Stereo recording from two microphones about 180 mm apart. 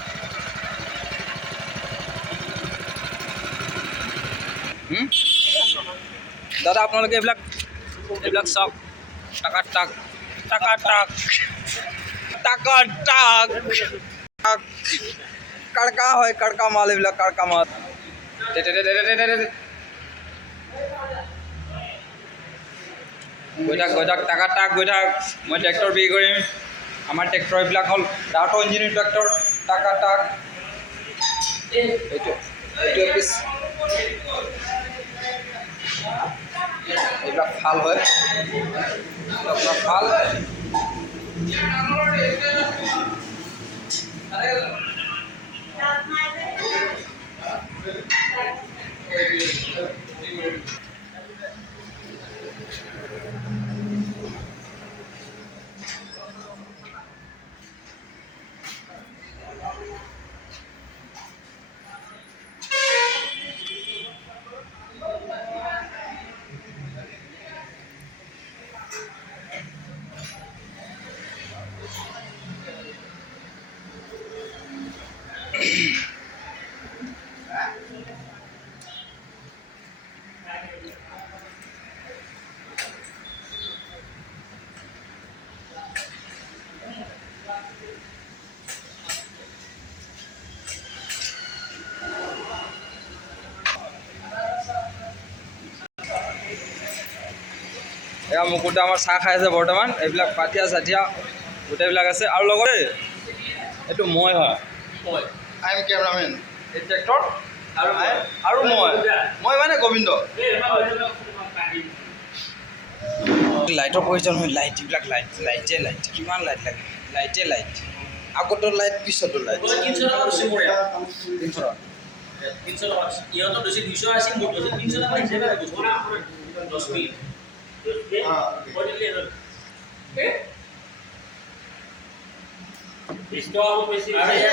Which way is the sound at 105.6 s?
Centre (ahead or behind).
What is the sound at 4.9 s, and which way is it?
A man's voice, centre (ahead or behind).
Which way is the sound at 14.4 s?
5° left (ahead or behind).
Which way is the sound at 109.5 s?
5° right (ahead or behind).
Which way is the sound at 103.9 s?
55° right (ahead or behind).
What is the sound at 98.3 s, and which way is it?
A man's voice, centre (ahead or behind).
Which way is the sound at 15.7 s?
5° left (ahead or behind).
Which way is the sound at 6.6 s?
Centre (ahead or behind).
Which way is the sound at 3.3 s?
5° right (ahead or behind).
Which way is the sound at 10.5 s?
10° left (ahead or behind).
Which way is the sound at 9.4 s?
Centre (ahead or behind).